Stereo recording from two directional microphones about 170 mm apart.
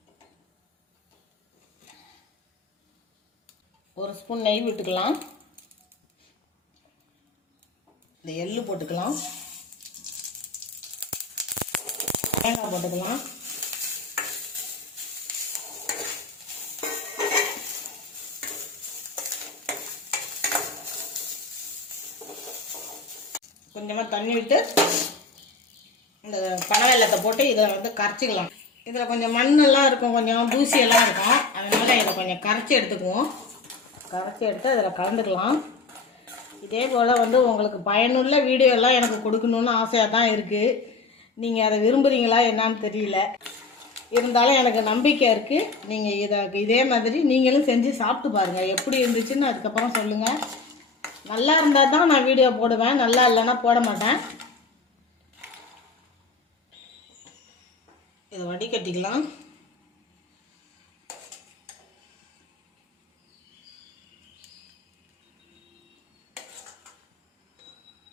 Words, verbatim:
ஒரு ஸ்பூன் நெய் விட்டுக்கலாம். இந்த எள்ளு போட்டுக்கலாம். தேங்காய் போட்டுக்கலாம். கொஞ்சமாக தண்ணி விட்டு இந்த பனவெல்லத்தை போட்டு இதை வந்து கரைச்சிக்கலாம். இதில் கொஞ்சம் மண்ணெல்லாம் இருக்கும், கொஞ்சம் தூசியெல்லாம் இருக்கும். அதனால் இதை கொஞ்சம் கரைச்சி எடுத்துக்குவோம். கரைச்சி எடுத்து அதில் கலந்துக்கலாம். இதே போல் வந்து உங்களுக்கு பயனுள்ள வீடியோலாம் எனக்கு கொடுக்கணுன்னு ஆசையாக தான் இருக்குது. நீங்கள் அதை விரும்புகிறீங்களா என்னான்னு தெரியல. இருந்தாலும் எனக்கு நம்பிக்கை இருக்குது. நீங்கள் இதை இதே மாதிரி நீங்களும் செஞ்சு சாப்பிட்டு பாருங்கள். எப்படி இருந்துச்சுன்னு அதுக்கப்புறம் சொல்லுங்கள். நல்லா இருந்தால் தான் நான் வீடியோ போடுவேன், நல்லா இல்லைன்னா போட மாட்டேன். இதை வடிகட்டிக்கலாம்.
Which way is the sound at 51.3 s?
35° left (ahead or behind).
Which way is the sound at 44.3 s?
35° left (ahead or behind).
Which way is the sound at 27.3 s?
50° left (ahead or behind).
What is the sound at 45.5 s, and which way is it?
A woman's voice, 35° left (ahead or behind).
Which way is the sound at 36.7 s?
30° left (ahead or behind).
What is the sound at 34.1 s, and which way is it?
Speech, 35° left (ahead or behind).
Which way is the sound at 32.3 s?
50° left (ahead or behind).